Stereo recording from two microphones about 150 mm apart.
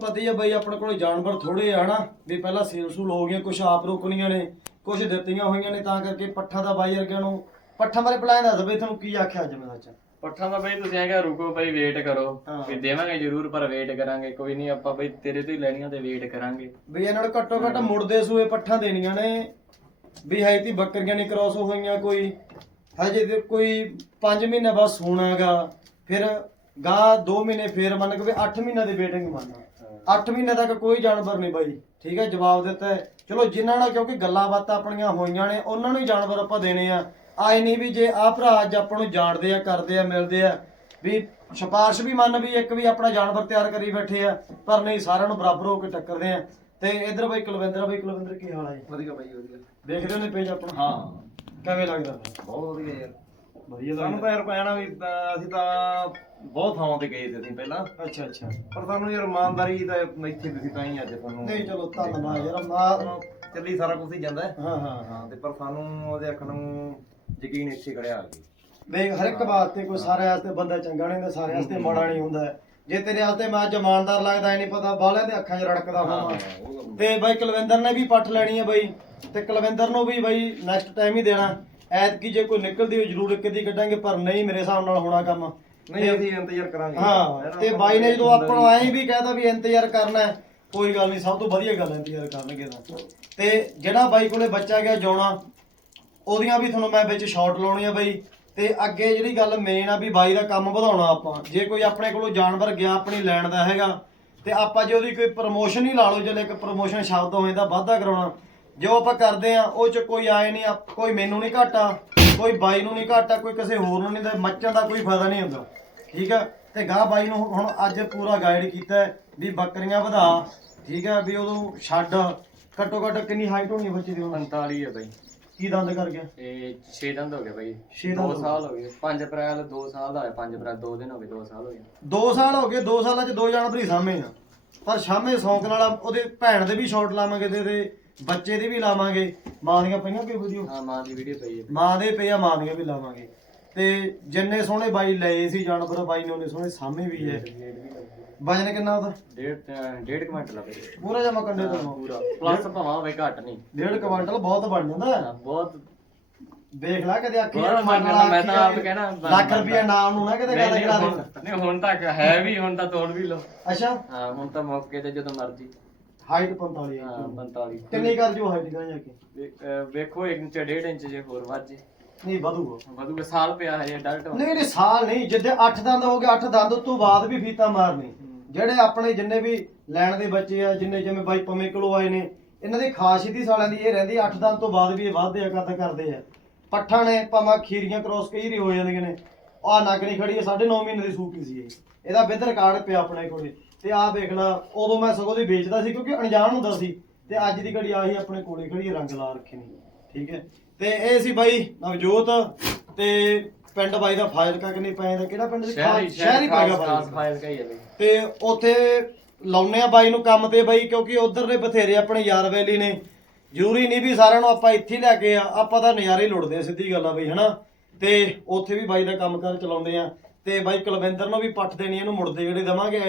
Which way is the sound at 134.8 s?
15° left (ahead or behind).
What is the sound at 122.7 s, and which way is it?
Speech, 15° left (ahead or behind).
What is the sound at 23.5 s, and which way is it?
Speech, 30° left (ahead or behind).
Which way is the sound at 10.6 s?
10° left (ahead or behind).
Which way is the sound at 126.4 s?
Centre (ahead or behind).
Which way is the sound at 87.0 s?
25° left (ahead or behind).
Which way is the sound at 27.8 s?
25° left (ahead or behind).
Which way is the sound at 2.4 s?
20° left (ahead or behind).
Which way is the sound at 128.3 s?
Centre (ahead or behind).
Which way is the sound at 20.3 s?
30° left (ahead or behind).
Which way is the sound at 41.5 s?
20° left (ahead or behind).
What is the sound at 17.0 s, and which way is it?
Speech, 25° left (ahead or behind).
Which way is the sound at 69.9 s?
25° left (ahead or behind).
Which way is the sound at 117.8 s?
20° left (ahead or behind).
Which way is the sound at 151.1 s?
10° left (ahead or behind).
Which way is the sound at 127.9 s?
15° left (ahead or behind).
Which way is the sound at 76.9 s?
15° left (ahead or behind).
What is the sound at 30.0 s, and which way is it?
A man's voice, 25° left (ahead or behind).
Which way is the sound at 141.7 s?
15° left (ahead or behind).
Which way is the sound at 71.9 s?
20° left (ahead or behind).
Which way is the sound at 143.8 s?
15° left (ahead or behind).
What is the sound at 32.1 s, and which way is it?
A man's voice, 25° left (ahead or behind).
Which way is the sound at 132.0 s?
15° left (ahead or behind).